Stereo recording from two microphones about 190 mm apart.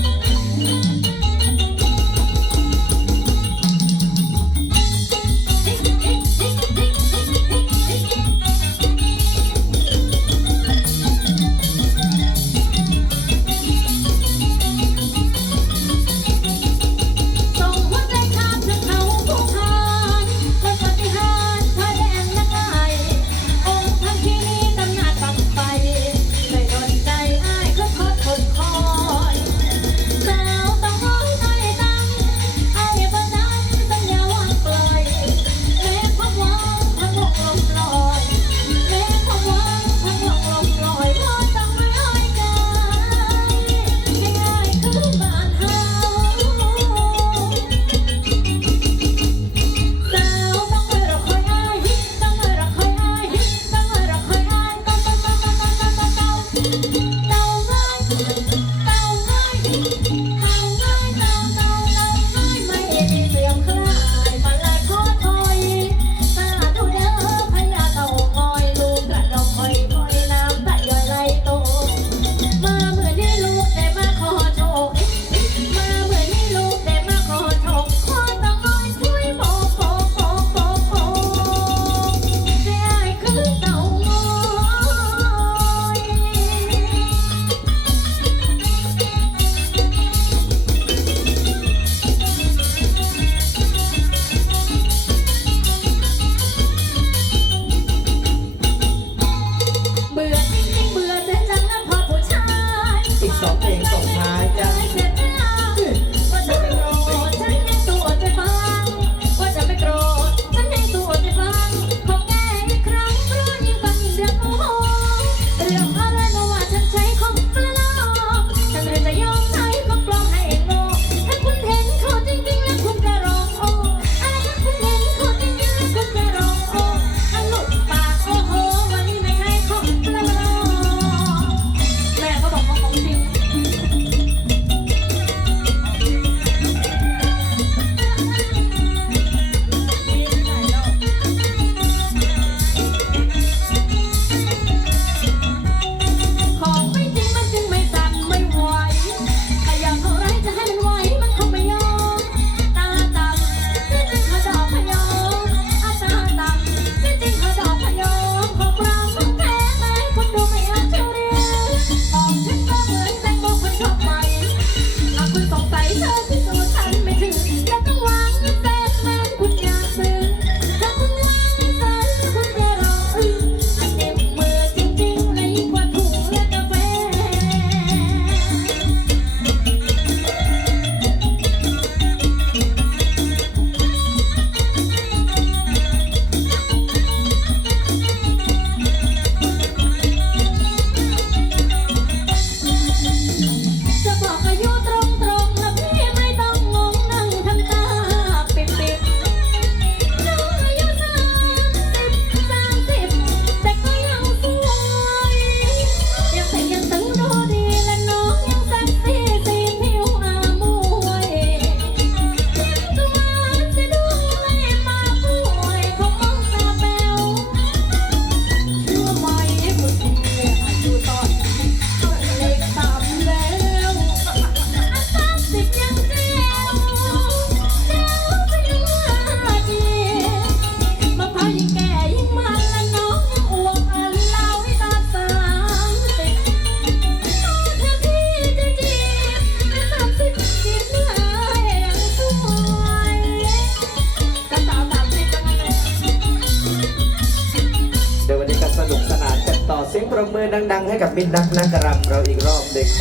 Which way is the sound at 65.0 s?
65° left (ahead or behind).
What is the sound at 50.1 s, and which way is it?
Music, 60° left (ahead or behind).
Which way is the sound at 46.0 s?
60° left (ahead or behind).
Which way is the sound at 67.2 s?
60° left (ahead or behind).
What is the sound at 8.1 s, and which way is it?
Music, 60° left (ahead or behind).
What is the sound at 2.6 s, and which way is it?
Music, 65° left (ahead or behind).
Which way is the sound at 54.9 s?
60° left (ahead or behind).